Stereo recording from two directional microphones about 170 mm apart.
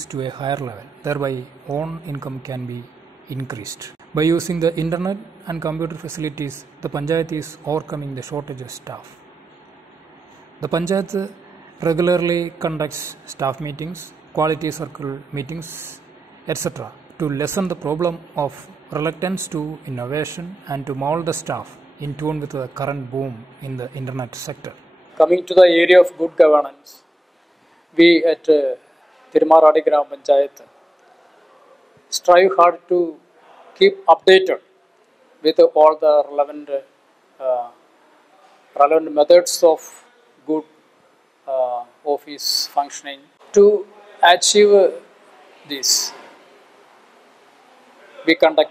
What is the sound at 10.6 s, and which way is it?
Speech, 20° right (ahead or behind).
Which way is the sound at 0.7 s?
15° right (ahead or behind).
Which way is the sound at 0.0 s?
25° right (ahead or behind).